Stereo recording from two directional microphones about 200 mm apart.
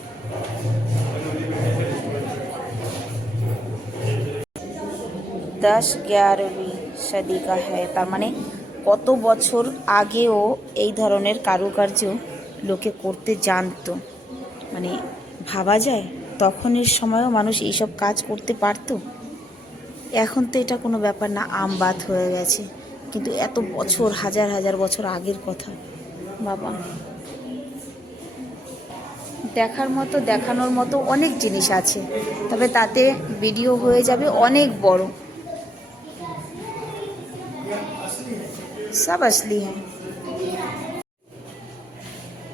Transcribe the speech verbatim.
दस ग्यारहवीं सदी का है तार माने कत बछर आगेও এই ধরনের কারুকার্য লোকে করতে জানতো মানে ভাবা যায় তখনের সময়ও মানুষ এইসব কাজ করতে পারতো। এখন তো এটা কোনো ব্যাপার না, আম বাত হয়ে গেছে, কিন্তু এত বছর হাজার হাজার বছর আগের কথা বাবা। দেখার মতো দেখানোর মতো অনেক জিনিস আছে, তবে তাতে ভিডিও হয়ে যাবে অনেক বড়। सब असली है।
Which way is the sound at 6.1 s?
Centre (ahead or behind).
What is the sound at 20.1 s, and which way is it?
A woman's voice, 20° left (ahead or behind).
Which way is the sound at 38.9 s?
15° left (ahead or behind).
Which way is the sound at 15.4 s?
30° left (ahead or behind).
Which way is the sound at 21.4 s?
15° left (ahead or behind).